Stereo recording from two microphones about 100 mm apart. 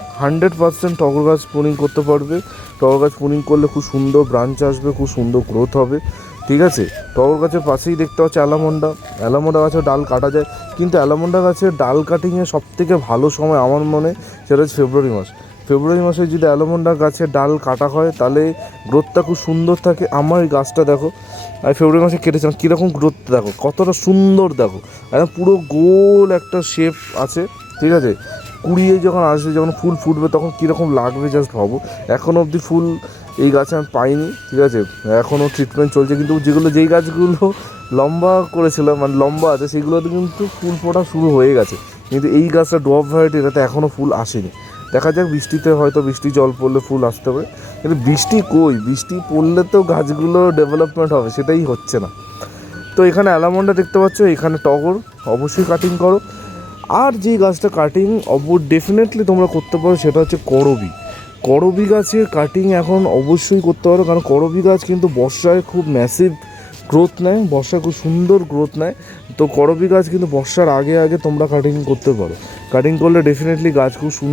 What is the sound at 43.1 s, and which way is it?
Speech, 25° left (ahead or behind).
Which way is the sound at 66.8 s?
45° left (ahead or behind).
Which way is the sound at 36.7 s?
25° left (ahead or behind).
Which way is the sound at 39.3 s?
20° left (ahead or behind).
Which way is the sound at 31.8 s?
35° left (ahead or behind).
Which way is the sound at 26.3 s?
10° left (ahead or behind).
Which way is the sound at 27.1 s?
30° left (ahead or behind).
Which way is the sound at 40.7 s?
40° left (ahead or behind).